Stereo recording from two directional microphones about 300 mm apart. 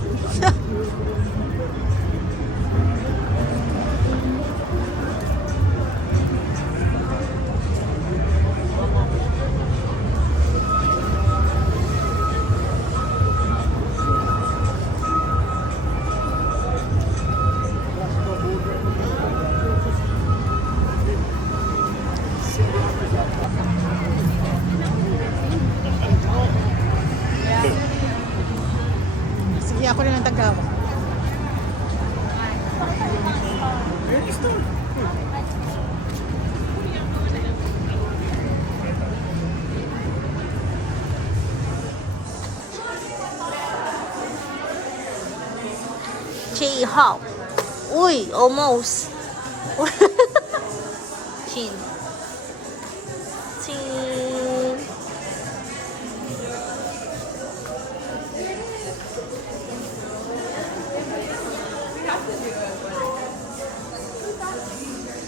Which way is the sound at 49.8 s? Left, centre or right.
Centre.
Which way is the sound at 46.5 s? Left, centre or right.
Centre.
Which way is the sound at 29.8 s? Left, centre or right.
Right.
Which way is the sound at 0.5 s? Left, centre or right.
Centre.